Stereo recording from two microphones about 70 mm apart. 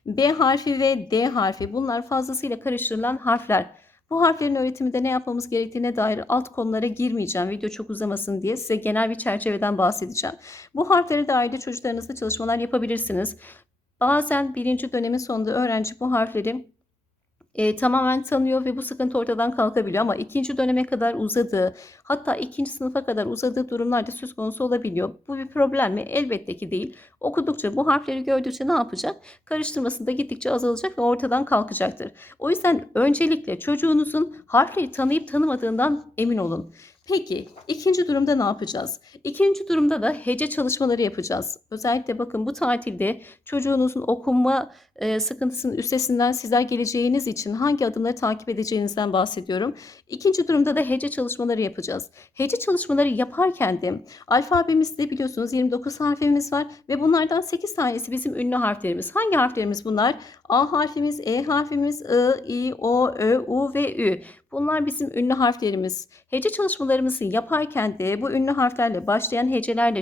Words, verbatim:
B harfi ve D harfi, bunlar fazlasıyla karıştırılan harfler. Bu harflerin öğretiminde ne yapmamız gerektiğine dair alt konulara girmeyeceğim. Video çok uzamasın diye size genel bir çerçeveden bahsedeceğim. Bu harflere dair de çocuklarınızla çalışmalar yapabilirsiniz. Bazen birinci dönemin sonunda öğrenci bu harfleri E, tamamen tanıyor ve bu sıkıntı ortadan kalkabiliyor, ama ikinci döneme kadar uzadığı, hatta ikinci sınıfa kadar uzadığı durumlarda söz konusu olabiliyor. Bu bir problem mi? Elbette ki değil. Okudukça, bu harfleri gördükçe ne yapacak? Karıştırması da gittikçe azalacak ve ortadan kalkacaktır. O yüzden öncelikle çocuğunuzun harfleri tanıyıp tanımadığından emin olun. Peki ikinci durumda ne yapacağız? İkinci durumda da hece çalışmaları yapacağız. Özellikle bakın, bu tatilde çocuğunuzun okunma e, sıkıntısının üstesinden sizler geleceğiniz için hangi adımları takip edeceğinizden bahsediyorum. İkinci durumda da hece çalışmaları yapacağız. Hece çalışmaları yaparken de alfabemizde biliyorsunuz yirmi dokuz harfimiz var ve bunlardan sekiz tanesi bizim ünlü harflerimiz. Hangi harflerimiz bunlar? A harfimiz, E harfimiz, I, I, O, Ö, U ve Ü. Bunlar bizim ünlü harflerimiz. Hece çalışmalarımızı yaparken de bu ünlü harflerle başlayan hecelerle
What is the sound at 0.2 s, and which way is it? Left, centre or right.
A woman's voice, left.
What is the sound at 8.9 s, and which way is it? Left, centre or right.
A woman's voice, left.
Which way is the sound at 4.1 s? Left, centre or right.
Left.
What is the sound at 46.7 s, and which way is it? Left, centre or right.
A woman's voice, left.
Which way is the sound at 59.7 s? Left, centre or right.
Left.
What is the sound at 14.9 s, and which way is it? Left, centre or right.
A woman's voice, left.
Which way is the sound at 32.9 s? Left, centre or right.
Left.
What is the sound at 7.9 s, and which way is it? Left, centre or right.
A woman's voice, left.